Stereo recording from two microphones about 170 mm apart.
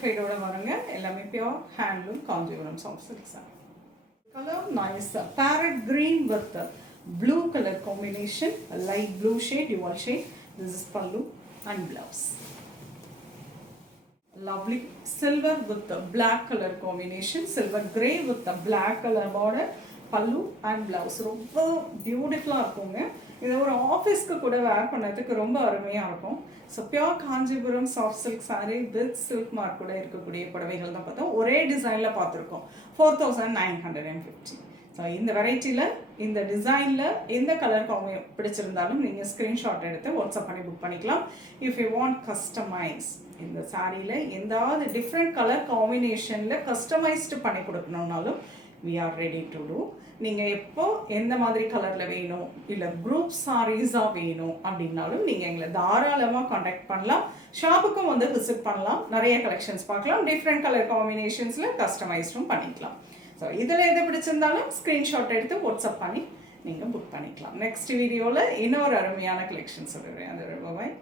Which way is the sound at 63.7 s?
20° right (ahead or behind).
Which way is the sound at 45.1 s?
20° right (ahead or behind).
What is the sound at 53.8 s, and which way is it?
Speech, 25° right (ahead or behind).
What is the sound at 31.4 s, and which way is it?
A woman's voice, 20° right (ahead or behind).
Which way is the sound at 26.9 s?
25° right (ahead or behind).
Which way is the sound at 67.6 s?
20° right (ahead or behind).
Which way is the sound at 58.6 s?
20° right (ahead or behind).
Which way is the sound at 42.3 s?
20° right (ahead or behind).